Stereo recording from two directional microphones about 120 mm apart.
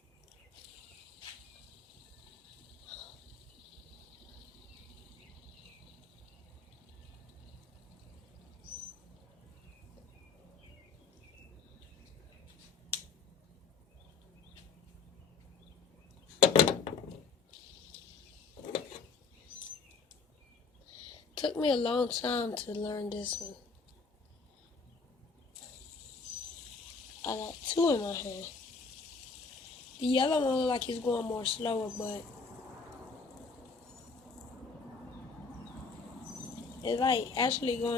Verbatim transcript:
Took me a long time to learn this one. I got two in my hand. The yellow one looks like it's going more slower, but it's like actually going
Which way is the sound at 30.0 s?
45° left (ahead or behind).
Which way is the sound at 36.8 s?
40° left (ahead or behind).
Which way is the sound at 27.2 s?
25° left (ahead or behind).